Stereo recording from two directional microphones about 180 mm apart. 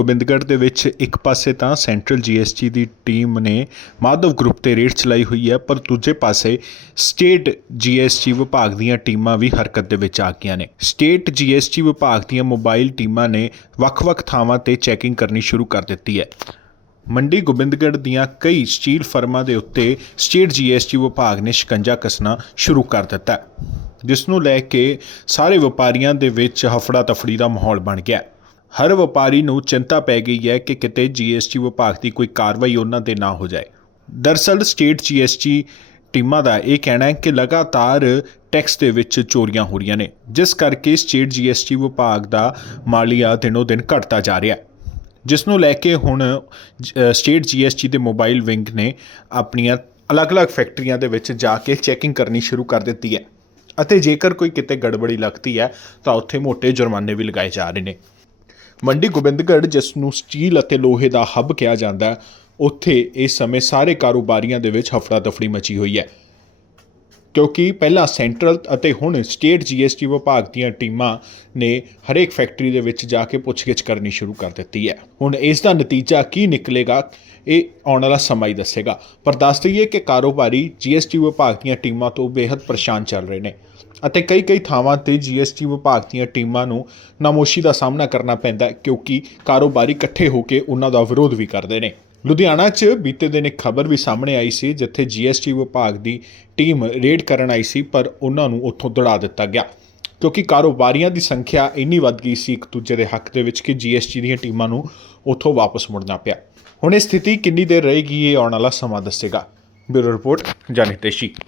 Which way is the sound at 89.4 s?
30° left (ahead or behind).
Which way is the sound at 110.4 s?
5° right (ahead or behind).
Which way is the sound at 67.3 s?
30° left (ahead or behind).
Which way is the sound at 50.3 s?
5° left (ahead or behind).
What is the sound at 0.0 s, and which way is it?
Speech, 40° left (ahead or behind).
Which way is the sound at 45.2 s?
30° left (ahead or behind).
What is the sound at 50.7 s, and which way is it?
Speech, 15° left (ahead or behind).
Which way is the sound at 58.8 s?
10° left (ahead or behind).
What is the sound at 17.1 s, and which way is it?
Speech, 30° left (ahead or behind).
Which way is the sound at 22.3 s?
35° left (ahead or behind).